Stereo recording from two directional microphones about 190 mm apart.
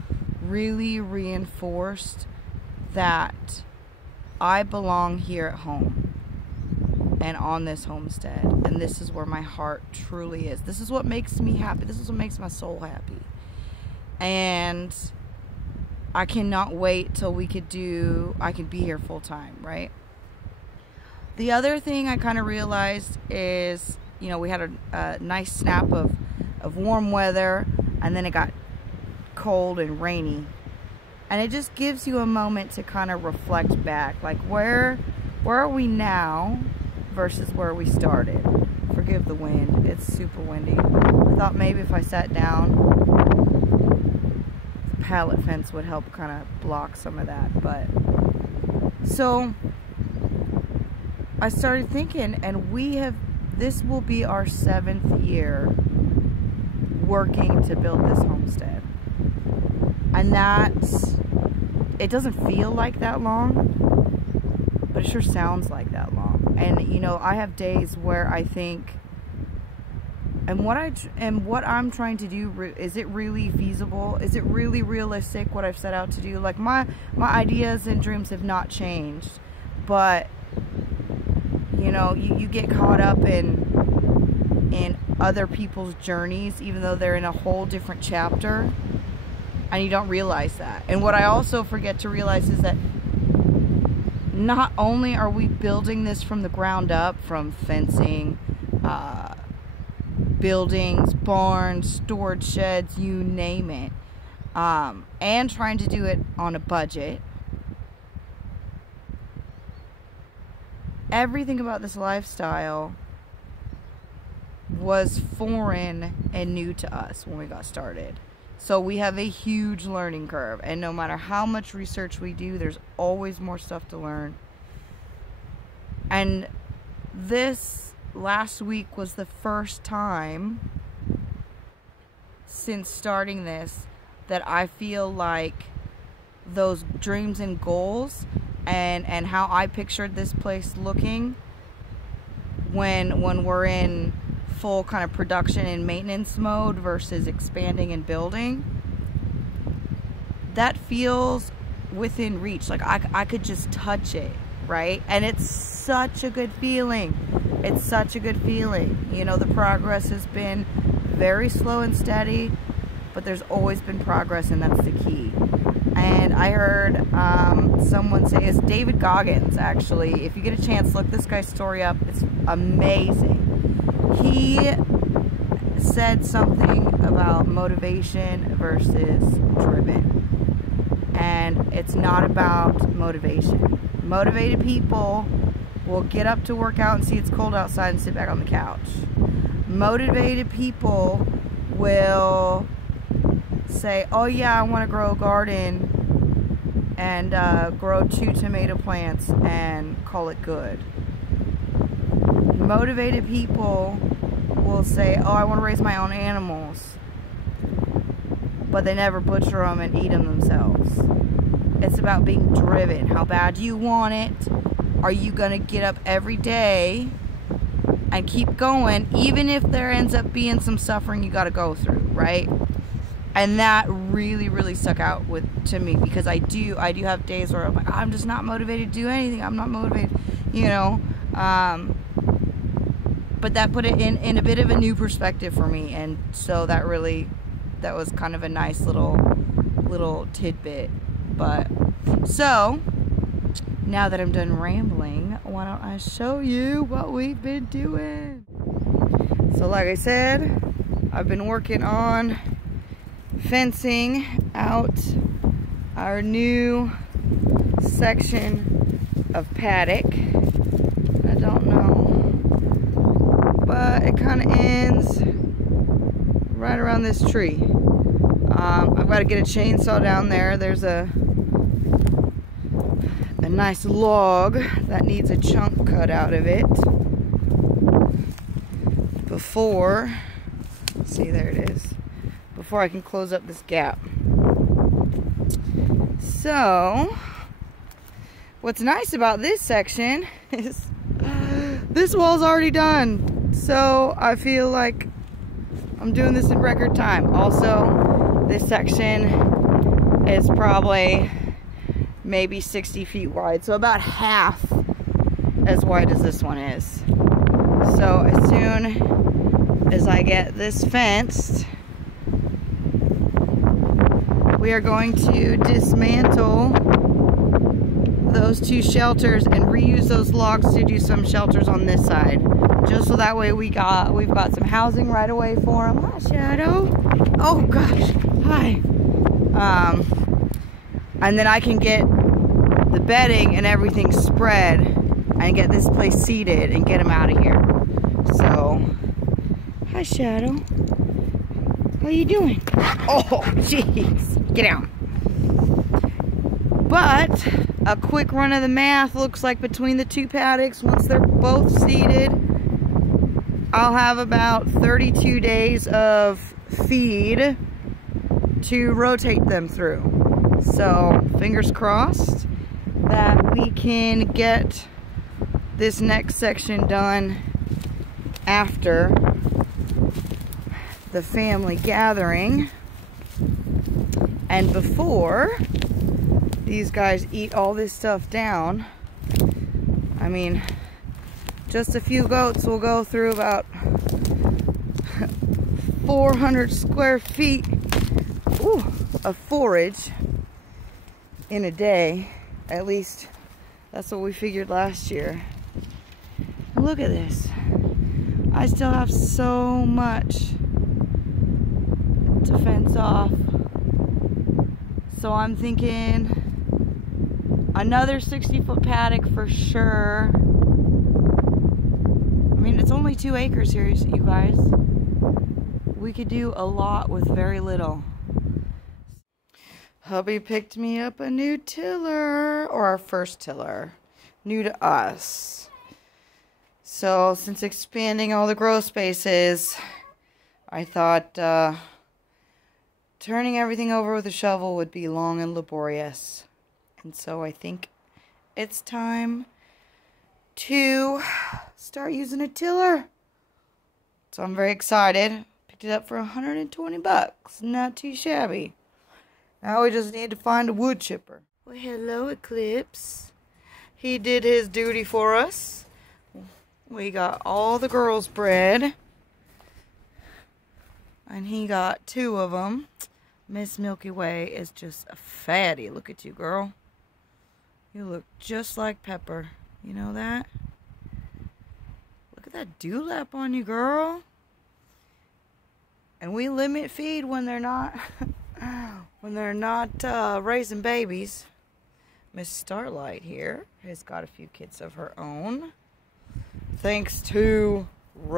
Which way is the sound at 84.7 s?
5° right (ahead or behind).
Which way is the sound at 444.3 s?
5° right (ahead or behind).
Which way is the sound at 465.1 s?
5° left (ahead or behind).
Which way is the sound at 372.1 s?
10° right (ahead or behind).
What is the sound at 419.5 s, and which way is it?
Speech, 5° right (ahead or behind).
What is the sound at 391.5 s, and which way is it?
Speech, 10° right (ahead or behind).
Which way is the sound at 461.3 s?
Centre (ahead or behind).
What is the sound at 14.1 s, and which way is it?
Speech, 5° right (ahead or behind).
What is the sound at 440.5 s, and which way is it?
Speech, 10° right (ahead or behind).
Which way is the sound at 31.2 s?
15° right (ahead or behind).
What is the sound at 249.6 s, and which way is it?
Speech, 10° right (ahead or behind).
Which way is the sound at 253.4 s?
Centre (ahead or behind).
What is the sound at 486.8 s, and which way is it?
Speech, 5° right (ahead or behind).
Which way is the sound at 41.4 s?
10° right (ahead or behind).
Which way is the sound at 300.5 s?
5° right (ahead or behind).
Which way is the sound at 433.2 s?
5° right (ahead or behind).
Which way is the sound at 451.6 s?
5° left (ahead or behind).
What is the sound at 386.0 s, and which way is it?
Speech, centre (ahead or behind).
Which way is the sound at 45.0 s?
10° right (ahead or behind).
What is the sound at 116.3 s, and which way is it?
Speech, 5° right (ahead or behind).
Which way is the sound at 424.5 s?
10° right (ahead or behind).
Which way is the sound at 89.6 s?
10° right (ahead or behind).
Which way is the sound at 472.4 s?
5° left (ahead or behind).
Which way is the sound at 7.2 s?
5° right (ahead or behind).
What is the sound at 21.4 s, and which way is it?
Speech, centre (ahead or behind).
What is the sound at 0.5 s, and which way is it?
Speech, 5° right (ahead or behind).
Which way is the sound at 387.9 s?
5° right (ahead or behind).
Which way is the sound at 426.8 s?
5° right (ahead or behind).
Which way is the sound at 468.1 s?
Centre (ahead or behind).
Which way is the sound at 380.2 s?
5° right (ahead or behind).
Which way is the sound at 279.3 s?
5° right (ahead or behind).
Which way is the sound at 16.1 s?
5° right (ahead or behind).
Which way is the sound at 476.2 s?
5° left (ahead or behind).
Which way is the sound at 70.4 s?
10° right (ahead or behind).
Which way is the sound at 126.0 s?
5° right (ahead or behind).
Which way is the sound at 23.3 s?
5° right (ahead or behind).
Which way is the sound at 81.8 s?
10° right (ahead or behind).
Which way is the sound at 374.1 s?
10° right (ahead or behind).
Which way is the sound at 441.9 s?
15° right (ahead or behind).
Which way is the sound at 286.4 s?
5° right (ahead or behind).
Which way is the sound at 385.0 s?
5° right (ahead or behind).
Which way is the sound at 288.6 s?
5° right (ahead or behind).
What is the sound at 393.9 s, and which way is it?
Speech, 5° right (ahead or behind).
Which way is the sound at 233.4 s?
5° right (ahead or behind).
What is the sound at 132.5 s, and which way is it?
Speech, 10° right (ahead or behind).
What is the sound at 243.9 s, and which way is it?
Speech, 5° right (ahead or behind).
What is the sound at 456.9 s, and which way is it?
Speech, 5° left (ahead or behind).